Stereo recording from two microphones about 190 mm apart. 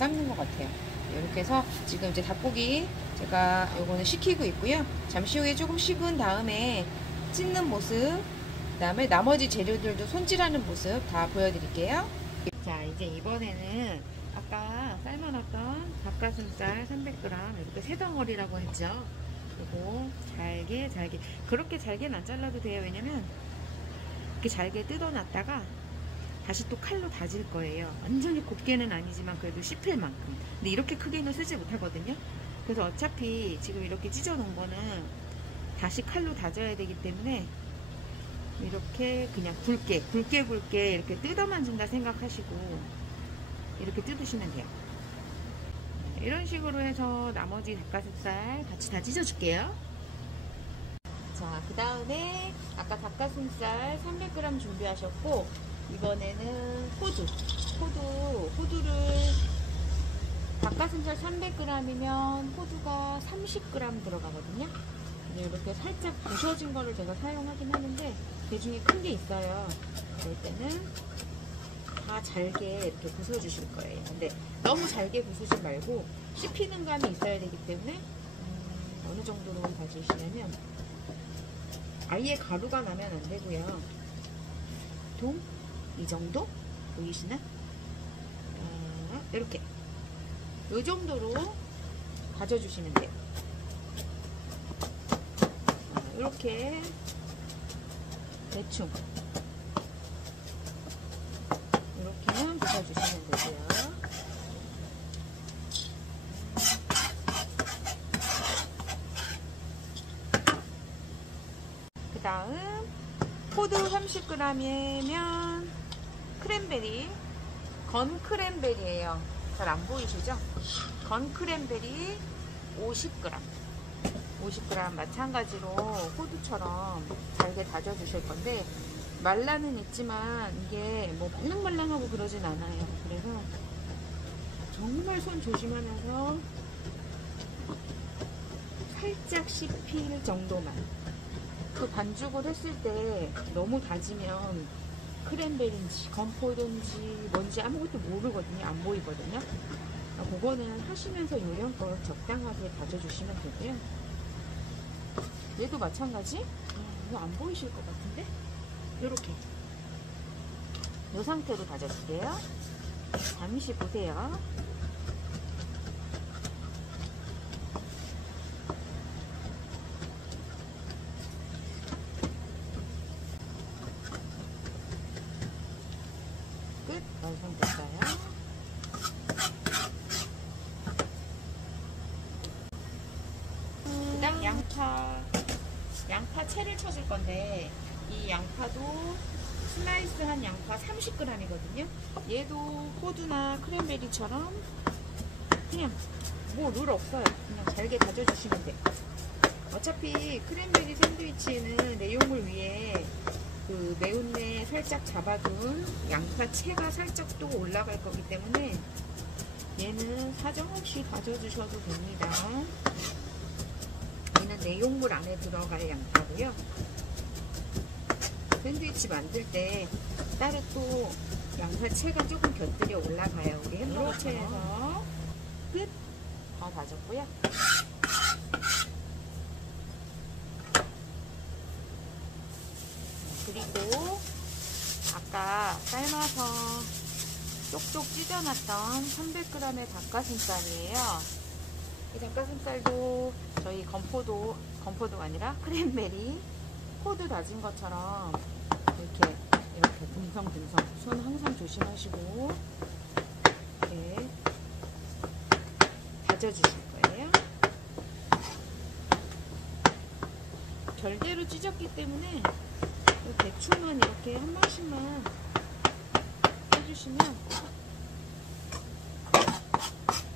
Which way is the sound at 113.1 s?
Centre (ahead or behind).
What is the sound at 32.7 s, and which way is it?
Speech, 50° right (ahead or behind).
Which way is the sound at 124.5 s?
15° right (ahead or behind).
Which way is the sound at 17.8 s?
60° right (ahead or behind).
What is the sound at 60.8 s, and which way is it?
Speech, 25° right (ahead or behind).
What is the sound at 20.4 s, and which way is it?
Speech, 45° right (ahead or behind).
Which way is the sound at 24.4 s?
50° right (ahead or behind).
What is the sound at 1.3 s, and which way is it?
Speech, centre (ahead or behind).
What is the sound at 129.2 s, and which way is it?
Speech, 20° right (ahead or behind).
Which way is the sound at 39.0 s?
50° right (ahead or behind).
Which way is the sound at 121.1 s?
5° left (ahead or behind).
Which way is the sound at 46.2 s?
50° right (ahead or behind).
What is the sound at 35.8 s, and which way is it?
Speech, 50° right (ahead or behind).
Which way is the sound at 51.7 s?
25° right (ahead or behind).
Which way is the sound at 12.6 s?
40° right (ahead or behind).